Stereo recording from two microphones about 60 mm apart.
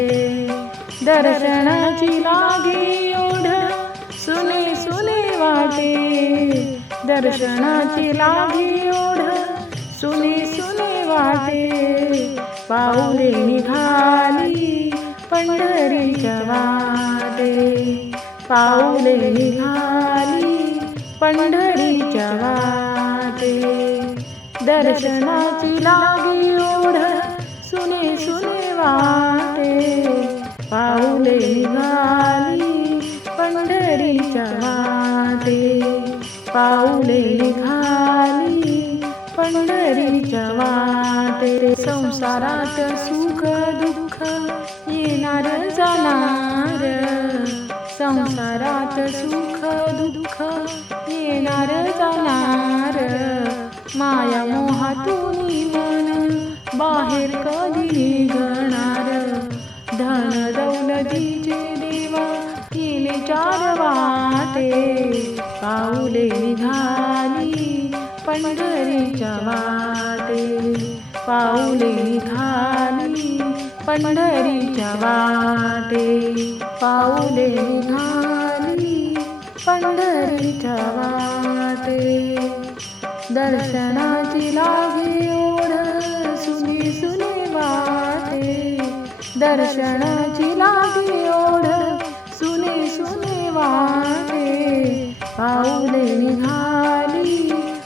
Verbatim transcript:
दर्शनाची लागे ओढ सुनी सुनी वाटे, दर्शनाची लागे ओढ सुनी सुनी वाटे, पाऊले निघाली पंढरीच्या वाटे, पाऊले निघाली पंढरीच्या वाटे, दर्शनाची लागे ओढ सुनी सुनी वाटे, पाऊले निघाली पंढरीच्या वाटे, पाऊले निघाली पंढरीच्या वाटे, संसारात सुख दुःख येणार जाणार, संसारात सुख दुःख येणार जाणार, माया मोहातून मन बाहेर कधी निघणार, धन दौलतीचे देवा केले चार वाटे, पाऊले निघाली पंढरीच्या वाटे, पाऊले निघाली पंढरीच्या वाटे, पाऊले निघाली पंढरीच्या वाटे, दर्शनाची लागे ओढ सुनी सुनी वाटे, दर्शनाची लागे ओढ सुनी सुनी वाटे, पाऊले निघाली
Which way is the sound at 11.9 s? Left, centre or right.
Left.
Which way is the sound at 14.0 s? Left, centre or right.
Left.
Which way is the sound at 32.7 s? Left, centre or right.
Left.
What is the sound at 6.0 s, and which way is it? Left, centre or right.
Music, left.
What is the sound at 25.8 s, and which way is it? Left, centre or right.
Music, left.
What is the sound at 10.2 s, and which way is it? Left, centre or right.
Music, left.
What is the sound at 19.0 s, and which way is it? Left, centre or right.
Music, left.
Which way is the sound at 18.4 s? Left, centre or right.
Left.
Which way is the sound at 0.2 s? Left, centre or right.
Left.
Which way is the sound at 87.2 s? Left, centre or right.
Left.